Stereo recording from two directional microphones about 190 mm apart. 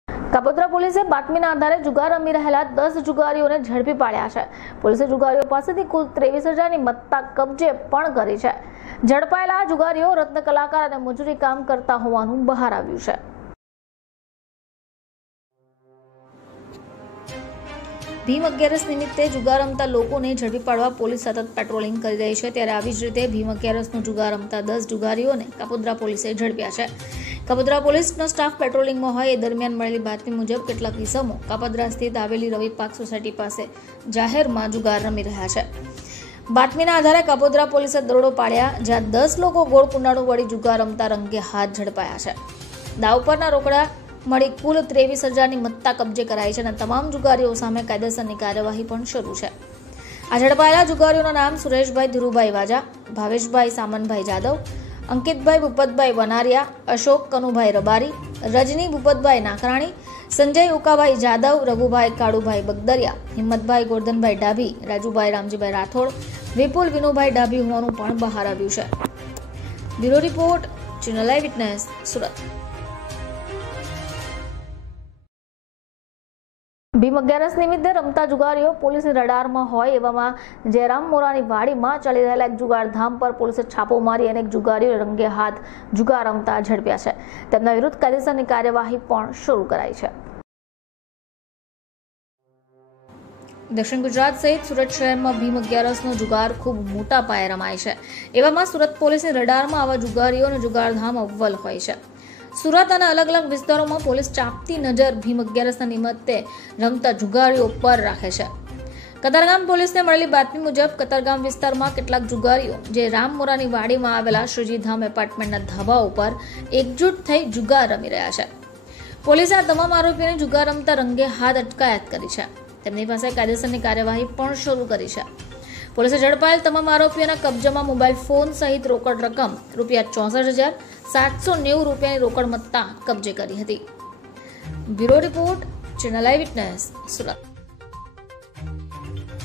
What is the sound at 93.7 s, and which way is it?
A woman's voice, 15° left (ahead or behind).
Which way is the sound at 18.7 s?
Centre (ahead or behind).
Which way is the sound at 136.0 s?
20° left (ahead or behind).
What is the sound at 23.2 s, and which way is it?
A woman's voice, centre (ahead or behind).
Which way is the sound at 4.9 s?
35° left (ahead or behind).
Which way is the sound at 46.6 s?
5° left (ahead or behind).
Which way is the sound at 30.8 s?
15° left (ahead or behind).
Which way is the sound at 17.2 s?
Centre (ahead or behind).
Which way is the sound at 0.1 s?
30° left (ahead or behind).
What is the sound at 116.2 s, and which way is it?
Speech, 20° left (ahead or behind).